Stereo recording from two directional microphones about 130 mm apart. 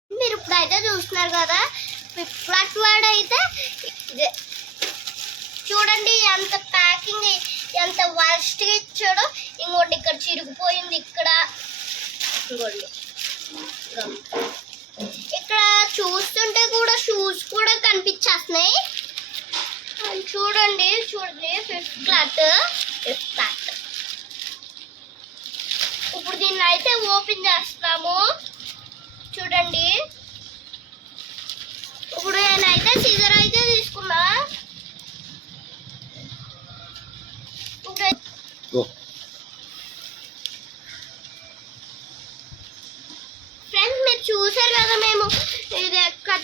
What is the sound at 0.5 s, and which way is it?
A child's voice, 15° left (ahead or behind).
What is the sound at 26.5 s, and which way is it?
A child's voice, centre (ahead or behind).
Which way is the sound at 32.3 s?
5° left (ahead or behind).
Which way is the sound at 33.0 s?
20° left (ahead or behind).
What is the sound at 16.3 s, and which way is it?
A child's voice, 15° left (ahead or behind).